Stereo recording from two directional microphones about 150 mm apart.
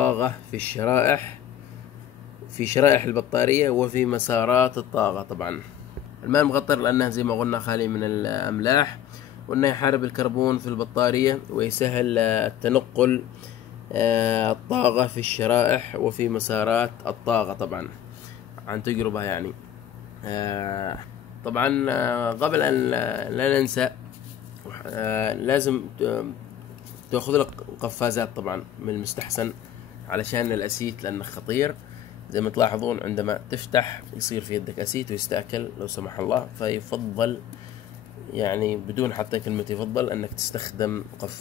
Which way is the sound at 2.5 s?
20° left (ahead or behind).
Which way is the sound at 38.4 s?
20° left (ahead or behind).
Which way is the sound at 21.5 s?
10° left (ahead or behind).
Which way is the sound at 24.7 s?
20° left (ahead or behind).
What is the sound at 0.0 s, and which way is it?
Speech, 10° left (ahead or behind).